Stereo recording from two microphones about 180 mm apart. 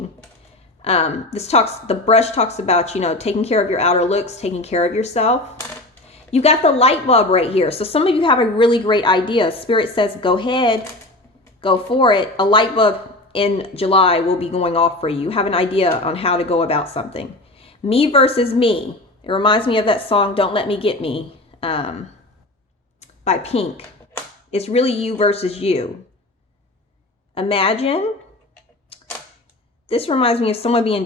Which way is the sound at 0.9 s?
35° left (ahead or behind).